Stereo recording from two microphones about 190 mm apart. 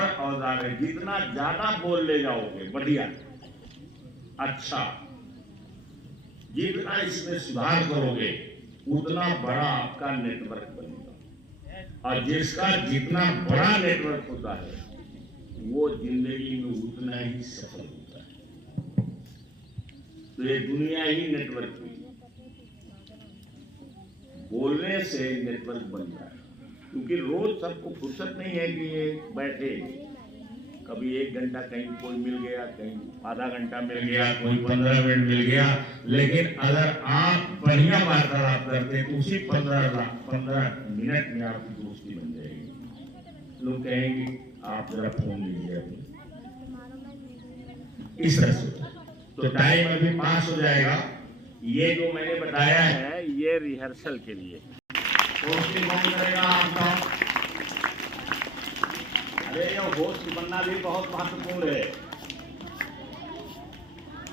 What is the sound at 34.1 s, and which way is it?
A man's voice, 40° right (ahead or behind).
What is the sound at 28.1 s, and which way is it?
A man's voice, centre (ahead or behind).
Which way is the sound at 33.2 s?
Centre (ahead or behind).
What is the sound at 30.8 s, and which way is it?
A man's voice, centre (ahead or behind).